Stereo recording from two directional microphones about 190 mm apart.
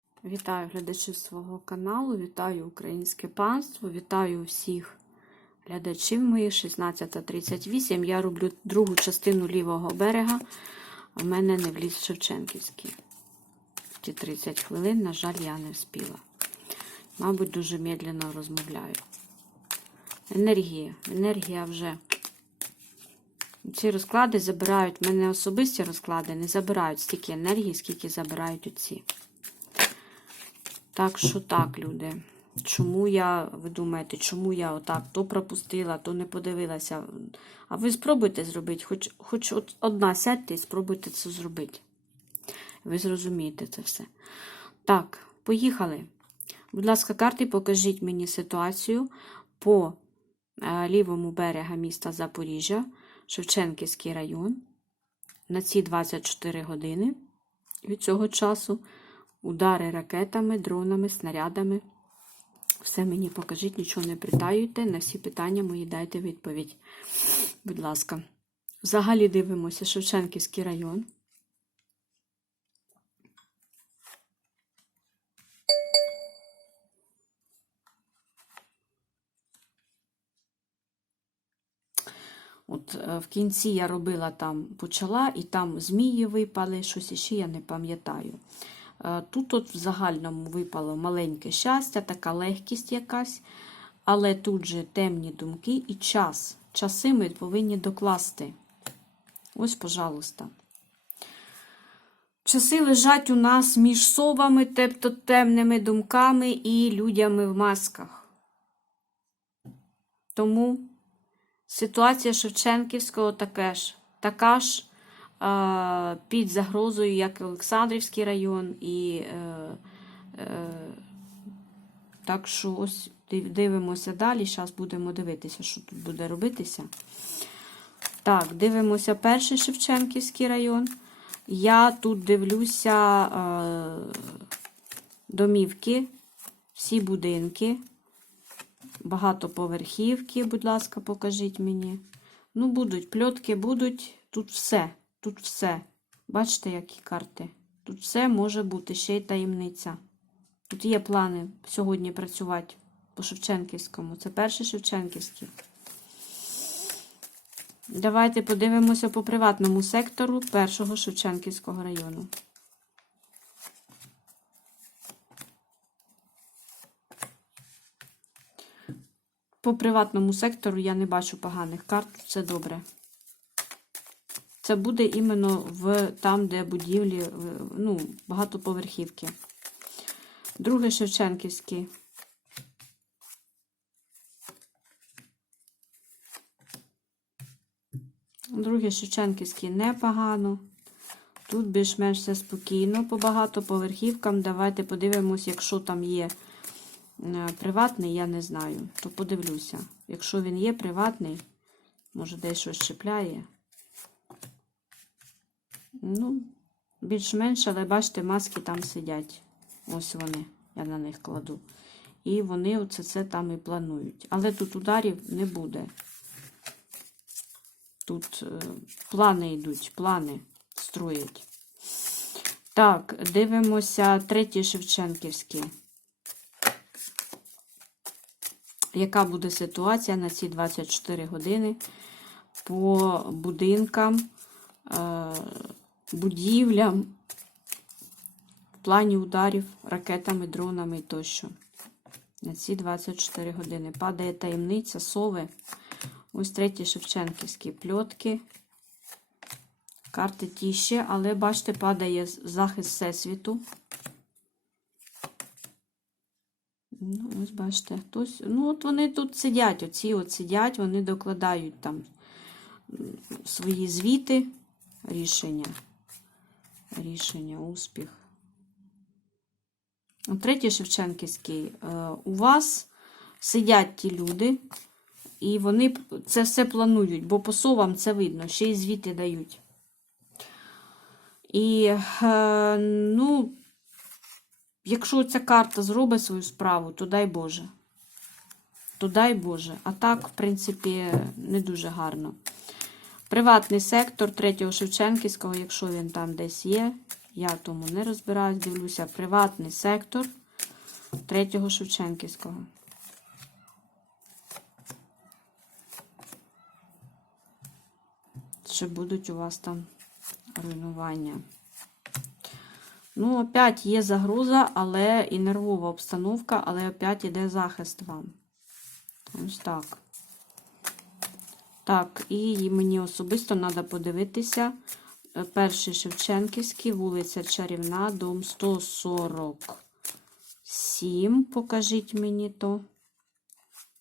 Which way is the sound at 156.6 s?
15° left (ahead or behind).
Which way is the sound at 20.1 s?
5° right (ahead or behind).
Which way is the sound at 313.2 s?
20° left (ahead or behind).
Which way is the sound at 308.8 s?
20° left (ahead or behind).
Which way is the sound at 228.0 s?
15° left (ahead or behind).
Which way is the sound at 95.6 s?
15° left (ahead or behind).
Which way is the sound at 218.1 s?
20° left (ahead or behind).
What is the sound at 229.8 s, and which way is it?
Speech, 20° left (ahead or behind).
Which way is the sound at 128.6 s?
15° left (ahead or behind).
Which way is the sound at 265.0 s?
25° left (ahead or behind).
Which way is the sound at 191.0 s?
Centre (ahead or behind).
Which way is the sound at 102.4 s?
15° left (ahead or behind).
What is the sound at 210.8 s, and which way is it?
Speech, 25° left (ahead or behind).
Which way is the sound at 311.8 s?
Centre (ahead or behind).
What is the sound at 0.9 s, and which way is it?
Speech, 20° right (ahead or behind).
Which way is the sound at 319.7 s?
25° left (ahead or behind).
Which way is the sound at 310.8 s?
25° left (ahead or behind).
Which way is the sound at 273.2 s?
25° left (ahead or behind).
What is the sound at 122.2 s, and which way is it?
Speech, 20° left (ahead or behind).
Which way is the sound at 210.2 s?
5° left (ahead or behind).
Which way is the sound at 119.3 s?
Centre (ahead or behind).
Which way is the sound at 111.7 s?
Centre (ahead or behind).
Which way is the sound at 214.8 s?
25° left (ahead or behind).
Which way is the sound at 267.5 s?
25° left (ahead or behind).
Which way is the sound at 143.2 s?
20° left (ahead or behind).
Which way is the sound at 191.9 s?
25° left (ahead or behind).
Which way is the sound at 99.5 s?
20° left (ahead or behind).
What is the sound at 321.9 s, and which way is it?
Speech, 15° left (ahead or behind).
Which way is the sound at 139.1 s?
15° left (ahead or behind).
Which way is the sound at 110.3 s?
Centre (ahead or behind).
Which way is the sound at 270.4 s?
30° left (ahead or behind).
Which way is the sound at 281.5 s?
15° left (ahead or behind).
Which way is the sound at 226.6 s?
15° left (ahead or behind).